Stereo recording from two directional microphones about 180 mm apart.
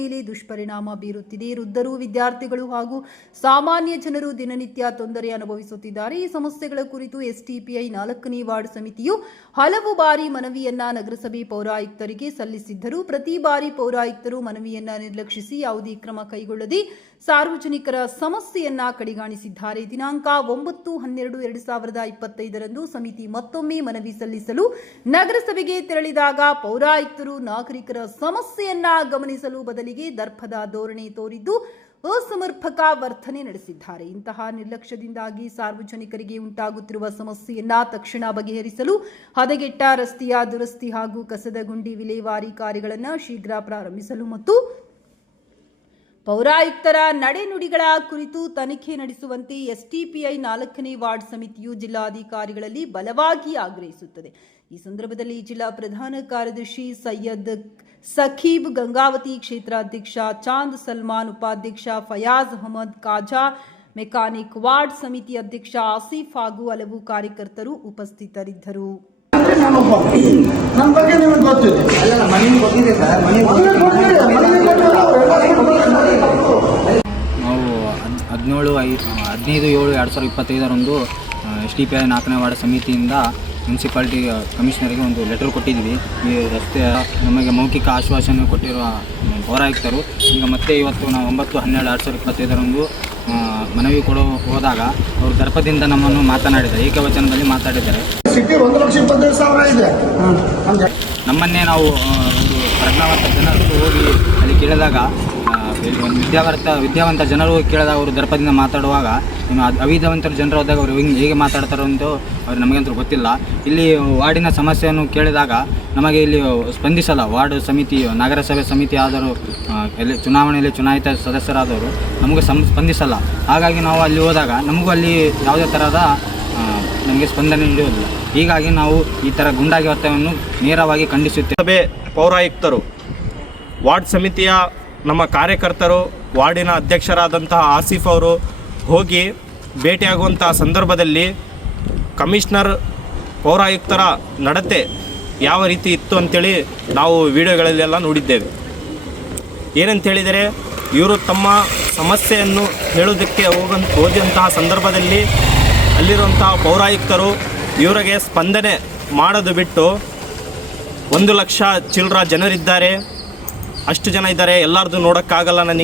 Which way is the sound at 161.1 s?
10° right (ahead or behind).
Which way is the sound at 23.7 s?
15° left (ahead or behind).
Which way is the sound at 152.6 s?
50° right (ahead or behind).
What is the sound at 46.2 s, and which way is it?
A woman's voice, 25° left (ahead or behind).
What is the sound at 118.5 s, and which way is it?
Speech, 5° right (ahead or behind).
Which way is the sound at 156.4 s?
15° right (ahead or behind).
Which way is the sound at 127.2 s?
Centre (ahead or behind).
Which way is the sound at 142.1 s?
5° right (ahead or behind).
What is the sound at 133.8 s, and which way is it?
A man's voice, centre (ahead or behind).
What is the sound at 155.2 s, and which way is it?
Vehicle, 35° right (ahead or behind).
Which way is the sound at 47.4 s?
20° left (ahead or behind).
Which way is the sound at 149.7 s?
15° right (ahead or behind).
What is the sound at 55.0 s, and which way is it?
A woman's voice, 25° left (ahead or behind).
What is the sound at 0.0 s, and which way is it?
A woman's voice, 15° left (ahead or behind).